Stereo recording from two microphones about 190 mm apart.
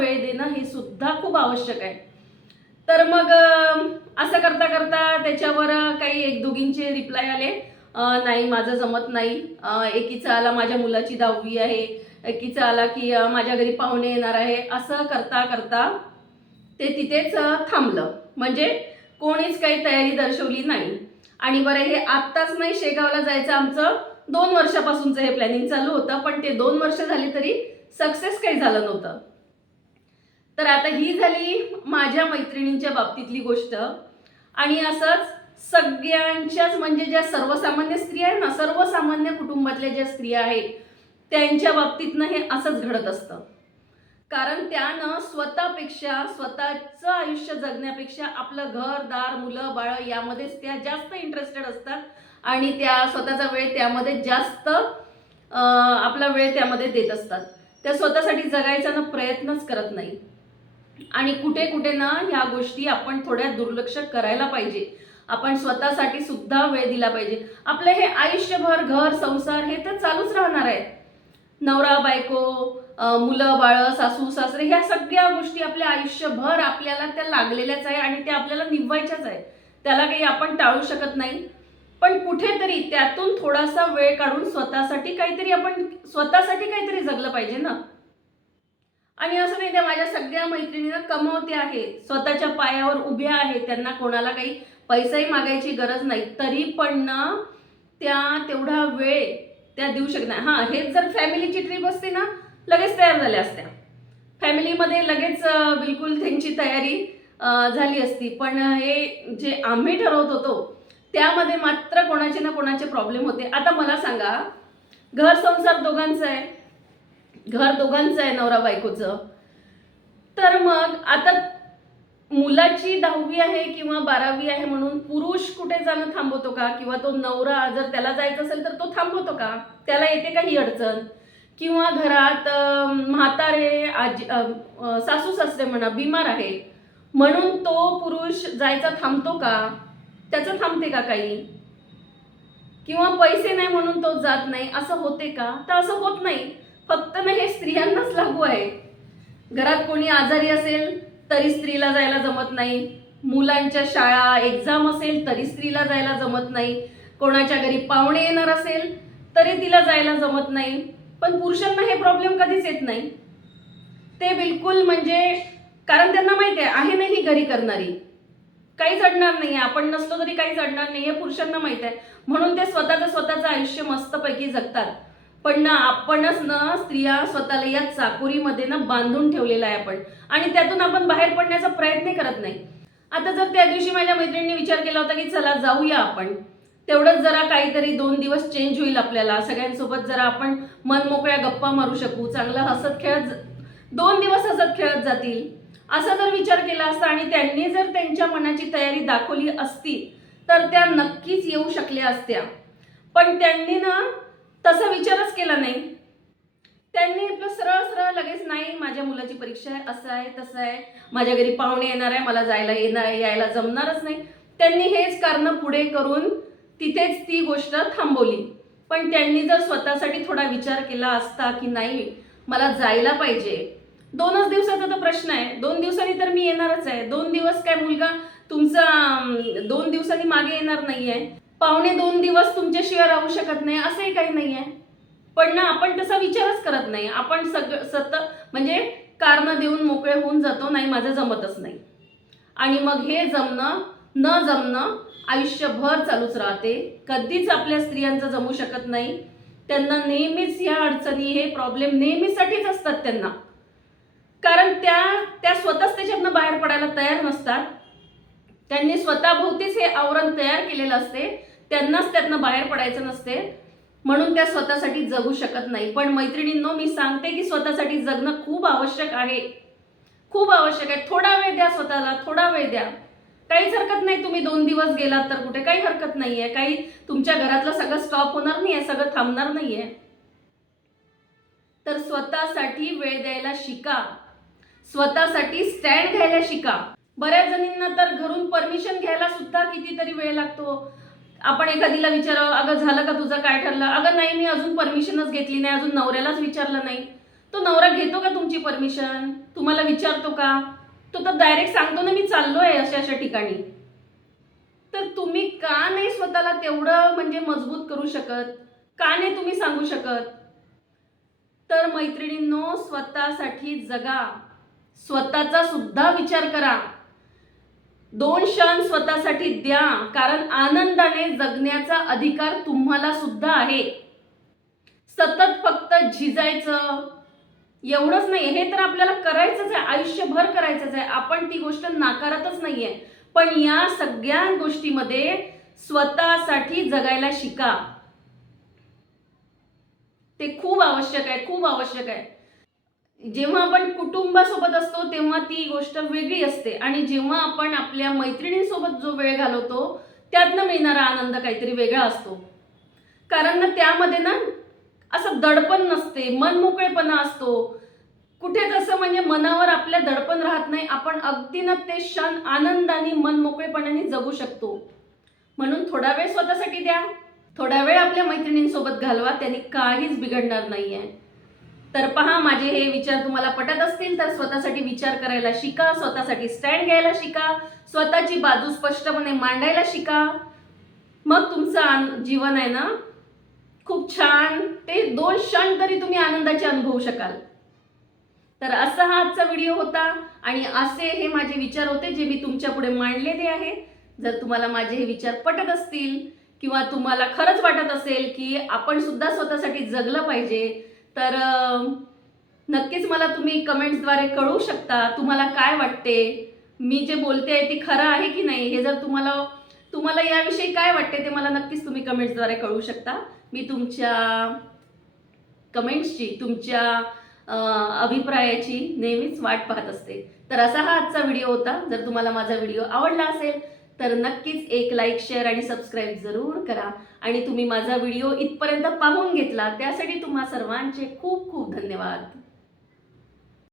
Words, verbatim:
वेळ देणं हे सुद्धा खूप आवश्यक आहे. तर मग असं करता करता त्याच्यावर काही एक दोघींचे रिप्लाय आले, नाही माझं जमत नाही. एकीचा आला माझ्या मुलाची दहावी आहे, एकीचा आला की माझ्या घरी पाहुणे येणार आहे. असं करता करता ते तिथेच थांबलं. म्हणजे कोणीच काही तयारी दर्शवली नाही. आणि बरं, हे आत्ताच नाही, शेगावला जायचं आमचं दोन वर्षापासूनचं हे प्लॅनिंग चालू होतं, पण ते दोन वर्ष झाली तरी सक्सेस काही झालं नव्हतं. तर आता ही झाली माझ्या मैत्रिणींच्या बाबतीतली गोष्ट. आणि असंच सगळ्यांच्याच, म्हणजे ज्या सर्वसामान्य स्त्रिया आहेत ना, सर्वसामान्य कुटुंबातल्या ज्या स्त्रिया आहेत त्यांच्या बाबतीतनं हे असंच घडत असतं. कारण त्यानं स्वतःपेक्षा, स्वतःचं आयुष्य जगण्यापेक्षा आपलं घर दार मुलं बाळ यामध्येच त्या जास्त इंटरेस्टेड असतात आणि त्या स्वतःचा वेळ त्यामध्ये जास्त आपला वेळ त्यामध्ये देत असतात. त्या स्वतःसाठी जगायचा ना प्रयत्नच करत नाही. आणि कुठे कुठे ना ह्या गोष्टी आपण थोड्या दुर्लक्ष करायला पाहिजे. आपण स्वतःसाठी सुद्धा वेळ दिला पाहिजे. आपलं हे आयुष्यभर घर संसार हे तर चालूच राहणार आहे. नवरा बायको, मुलं बाळ, सासू सासरे, ह्या सगळ्या गोष्टी आपल्या आयुष्यभर आपल्याला त्या लागलेल्याच आहे आणि त्या आपल्याला निभवायच्याच आहे. त्याला काही आपण टाळू शकत नाही. पण कुठेतरी त्यातून थोडासा वेळ काढून स्वतःसाठी काहीतरी आपण स्वतःसाठी काहीतरी जगलं पाहिजे ना. आणि असं नाही, त्या माझ्या सगळ्या मैत्रिणींना कमवते आहेत, स्वतःच्या पायावर उभ्या आहेत, त्यांना कोणाला काही पैसाही मागायची गरज नाही, तरी पण ना त्या तेवढा वेळ त्या देऊ शकत नाही. हां, हेच जर फॅमिलीची ट्रिप असते ना लगेच तयार झाल्या असत्या, फॅमिलीमध्ये लगेच बिलकुल त्यांची तयारी झाली असती. पण हे जे आम्ही ठरवत होतो त्यामध्ये मात्र कोणाचे ना कोणाचे प्रॉब्लेम होते. आता मला सांगा, घर संसार दोघांचं आहे, घर दोघांचं आहे नवरा बायकोचं. तर मग आता मुलाची दहावी आहे किंवा बारावी आहे म्हणून पुरुष कुठे जाणं थांबवतो का? किंवा तो नवरा जर त्याला जायचं असेल तर तो थांबवतो का? त्याला येते का ही अडचण? किंवा घरात म्हातारे आजी सासू सासरे म्हणा बिमार आहे म्हणून तो पुरुष जायचा थांबतो का? त्याचं थांबते का काही? किंवा पैसे नाही म्हणून तो जात नाही, असं होते का? तर असं होत नाही. फक्त ना हे स्त्रियांनाच लागू आहे. घरात कोणी आजारी असेल तरी स्त्रीला जायला जमत नाही, मुलांच्या शाळा एक्झाम असेल तरी स्त्रीला जायला जमत नाही, कोणाच्या घरी पाहुणे येणार असेल तरी तिला जायला जमत नाही. पण पुरुषांना हे प्रॉब्लेम कधीच येत नाही. ते बिलकुल म्हणजे कारण त्यांना माहिती आहे आहे नाही घरी करणारी, काहीच अडणार नाही, आपण नसलो तरी काहीच अडणार नाही, हे पुरुषांना माहित आहे. म्हणून ते स्वतःचं स्वतःचं आयुष्य मस्तपैकी जगतात. पण ना आपणच ना स्त्रिया स्वतःला या चाकोरीमध्ये ना बांधून ठेवलेला आहे आपण, आणि त्यातून आपण बाहेर पडण्याचा प्रयत्न करत नाही. आता जर त्या दिवशी माझ्या मैत्रिणींनी विचार केला होता की चला जाऊया आपण, तेवढंच जरा काहीतरी दोन दिवस चेंज होईल आपल्याला, सगळ्यांसोबत जरा आपण मन मोकळ्या गप्पा मारू शकू, चांगलं हसत खेळत दोन दिवस हसत खेळत जातील, असा जर विचार केला असता आणि त्यांनी जर त्यांच्या मनाची तयारी दाखवली असती तर त्या नक्कीच येऊ शकल्या असत्या. पण त्यांनी ना तसा विचारच केला नाही. त्यांनी आपलं सरळ सरळ लगेच नाही माझ्या मुलाची परीक्षा आहे, असं आहे तसं आहे, माझ्या घरी पाहुणे येणार आहे, मला जायला येणार यायला जमणारच नाही, त्यांनी हेच कारण पुढे करून तिथेच ती गोष्ट थांबवली. पण त्यांनी जर स्वतःसाठी थोडा विचार केला असता की नाही मला जायला पाहिजे, दोनच दिवसाचा तर प्रश्न आहे, दोन दिवसांनी तर मी येणारच आहे, दोन दिवस काय मुलगा तुमचा दोन दिवसांनी मागे येणार नाहीये, पाहुणे दोन दिवस तुमच्याशिवाय राहू शकत नाही असंही काही नाही आहे. पण ना आपण तसा विचारच करत नाही. आपण सगळं सतत म्हणजे कारण देऊन मोकळे होऊन जातो, नाही माझं जमतच नाही. आणि मग हे जमणं न जमणं आयुष्यभर चालूच राहते. कधीच आपल्या स्त्रियांचं जमू शकत नाही. त्यांना नेहमीच ह्या अडचणी, हे प्रॉब्लेम नेहमीसाठीच असतात त्यांना. कारण त्या त्या स्वतःच त्याच्यातनं बाहेर पडायला तयार नसतात. त्यांनी स्वतःभोवतीच हे आवरण तयार केलेलं असते, त्यांनाच त्यातनं बाहेर पडायचं नसते, म्हणून त्या स्वतःसाठी जगू शकत नाही. पण मैत्रिणींनो, मी सांगते की स्वतःसाठी जगणं खूप आवश्यक आहे, खूप आवश्यक आहे. थोडा वेळ द्या स्वतःला, थोडा वेळ द्या. काहीच हरकत नाही तुम्ही दोन दिवस गेलात तर कुठे, काही हरकत नाहीये. काही तुमच्या घरातलं सगळं स्टॉप होणार नाहीये, सगळं थांबणार नाहीये. तर स्वतःसाठी वेळ द्यायला शिका, स्वतःसाठी स्टँड घ्यायला शिका. बऱ्याच जणींना तर घरून परमिशन घ्यायला सुद्धा कितीतरी वेळ लागतो. आपण एखादीला विचारावं, अगं झालं का तुझं, काय ठरलं? अगं नाही, मी अजून परमिशनच घेतली नाही, अजून नवऱ्यालाच विचारलं नाही. तो नवरा घेतो का तुमची परमिशन? तुम्हाला विचारतो का? तो तर डायरेक्ट सांगतो ना, मी चाललोय अशा अशा ठिकाणी. तर तुम्ही का नाही स्वतःला तेवढं म्हणजे मजबूत करू शकत? का नाही तुम्ही सांगू शकत? तर मैत्रिणींनो, स्वतःसाठी जगा, स्वतःचा सुद्धा विचार करा. दोन क्षण स्वतःसाठी द्या, कारण आनंदाने जगण्याचा अधिकार तुम्हाला सुद्धा आहे. सतत फक्त झिजायचं एवढंच नाही, हे तर आपल्याला करायचंच आहे, आयुष्यभर करायचंच आहे. आपण ती गोष्ट नाकारतच नाहीये. पण या सगळ्या गोष्टीमध्ये स्वतःसाठी जगायला शिका. ते खूप आवश्यक आहे, खूप आवश्यक आहे. जेव्हा आपण कुटुंबासोबत असतो तेव्हा ती गोष्ट वेगळी असते, आणि जेव्हा आपण आपल्या मैत्रिणींसोबत जो वेळ घालवतो त्यातनं मिळणारा आनंद काहीतरी वेगळा असतो. कारण ना त्यामध्ये ना असं दडपण नसते, मनमोकळेपणा असतो. कुठे तसं म्हणजे मनावर आपल्या दडपण राहत नाही. आपण अगदी ना ते क्षण आनंदाने मनमोकळेपणाने जगू शकतो. म्हणून थोडा वेळ स्वतःसाठी द्या, थोडा वेळ आपल्या मैत्रिणींसोबत घालवा, त्यांनी काहीच बिघडणार नाहीये. तर पहा, माझे हे विचार तुम्हाला पटत असतील तर स्वतःसाठी विचार करायला शिका, स्वतःसाठी स्टँड घ्यायला शिका, स्वतःची बाजू स्पष्टपणे मांडायला शिका. मग तुमचं जीवन आहे ना खूप छान, ते दोन क्षण तरी तुम्ही आनंदाचे अनुभवू शकाल. तर असा हा आजचा व्हिडिओ होता, आणि असे हे माझे विचार होते जे मी तुमच्या पुढे मांडलेले आहे. जर तुम्हाला माझे हे विचार पटत असतील किंवा तुम्हाला खरंच वाटत असेल की आपण सुद्धा स्वतःसाठी जगलं पाहिजे, तर नक्कीच मला तुम्ही कमेंट्सद्वारे कळवू शकता. तुम्हाला काय वाटते, मी जे बोलते आहे ते खरं आहे की नाही, हे जर तुम्हाला तुम्हाला याविषयी काय वाटते ते मला नक्कीच तुम्ही कमेंट्सद्वारे कळवू शकता. मी तुमच्या कमेंट्सची, तुमच्या अभिप्रायाची नेहमीच वाट पाहत असते. तर असा हा आजचा व्हिडिओ होता. जर तुम्हाला माझा व्हिडिओ आवडला असेल तर नक्कीच एक लाईक, शेअर आणि सबस्क्राईब जरूर करा. आणि तुम्ही माझा व्हिडिओ इथपर्यंत पाहून घेतला त्यासाठी तुम्हा सर्वांचे खूप खूप धन्यवाद.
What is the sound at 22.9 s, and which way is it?
A woman's voice, 5° left (ahead or behind).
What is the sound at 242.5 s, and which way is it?
A woman's voice, 5° left (ahead or behind).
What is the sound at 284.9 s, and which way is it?
A woman's voice, 5° left (ahead or behind).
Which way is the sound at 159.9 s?
5° left (ahead or behind).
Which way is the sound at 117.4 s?
5° left (ahead or behind).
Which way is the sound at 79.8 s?
10° left (ahead or behind).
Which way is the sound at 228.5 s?
5° left (ahead or behind).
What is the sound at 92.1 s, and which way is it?
A woman's voice, 5° left (ahead or behind).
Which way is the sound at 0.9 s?
5° left (ahead or behind).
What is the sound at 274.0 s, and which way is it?
A woman's voice, 5° left (ahead or behind).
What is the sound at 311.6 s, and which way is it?
A woman's voice, 5° left (ahead or behind).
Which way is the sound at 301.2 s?
10° left (ahead or behind).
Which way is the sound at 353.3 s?
5° left (ahead or behind).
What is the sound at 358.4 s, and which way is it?
A woman's voice, 5° left (ahead or behind).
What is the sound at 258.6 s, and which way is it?
A woman's voice, 5° left (ahead or behind).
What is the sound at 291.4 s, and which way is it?
A woman's voice, 10° left (ahead or behind).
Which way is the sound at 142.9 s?
10° left (ahead or behind).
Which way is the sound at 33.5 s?
5° left (ahead or behind).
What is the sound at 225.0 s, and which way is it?
A woman's voice, 5° left (ahead or behind).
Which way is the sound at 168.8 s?
5° left (ahead or behind).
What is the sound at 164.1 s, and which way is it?
A woman's voice, 5° left (ahead or behind).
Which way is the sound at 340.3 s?
5° left (ahead or behind).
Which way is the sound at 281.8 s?
5° left (ahead or behind).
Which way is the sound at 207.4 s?
5° left (ahead or behind).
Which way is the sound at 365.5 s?
5° left (ahead or behind).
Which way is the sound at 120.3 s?
10° left (ahead or behind).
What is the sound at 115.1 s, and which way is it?
A woman's voice, 5° left (ahead or behind).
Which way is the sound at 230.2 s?
5° left (ahead or behind).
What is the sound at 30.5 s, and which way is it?
A woman's voice, 10° left (ahead or behind).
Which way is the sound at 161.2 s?
5° left (ahead or behind).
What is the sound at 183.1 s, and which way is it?
A woman's voice, 5° left (ahead or behind).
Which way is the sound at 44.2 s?
5° left (ahead or behind).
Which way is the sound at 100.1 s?
5° left (ahead or behind).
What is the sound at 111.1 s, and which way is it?
A woman's voice, 5° left (ahead or behind).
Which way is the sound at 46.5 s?
5° left (ahead or behind).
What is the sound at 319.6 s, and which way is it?
A woman's voice, 5° left (ahead or behind).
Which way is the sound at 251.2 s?
5° left (ahead or behind).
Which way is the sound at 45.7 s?
5° left (ahead or behind).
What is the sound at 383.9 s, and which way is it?
A woman's voice, 5° left (ahead or behind).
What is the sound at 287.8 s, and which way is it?
A woman's voice, 10° left (ahead or behind).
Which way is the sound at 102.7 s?
5° left (ahead or behind).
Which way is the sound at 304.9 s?
5° left (ahead or behind).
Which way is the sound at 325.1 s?
10° left (ahead or behind).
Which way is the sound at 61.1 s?
5° left (ahead or behind).